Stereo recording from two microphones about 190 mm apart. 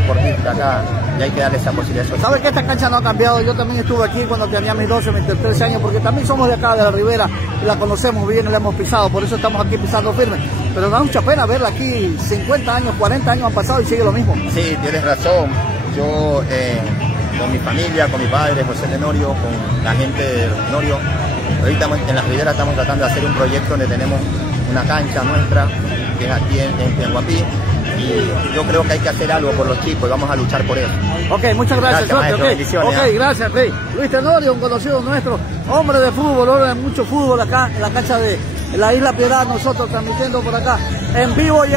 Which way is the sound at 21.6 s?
Centre (ahead or behind).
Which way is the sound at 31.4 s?
10° right (ahead or behind).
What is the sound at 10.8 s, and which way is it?
Speech, 10° right (ahead or behind).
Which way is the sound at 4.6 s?
15° right (ahead or behind).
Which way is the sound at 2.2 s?
15° right (ahead or behind).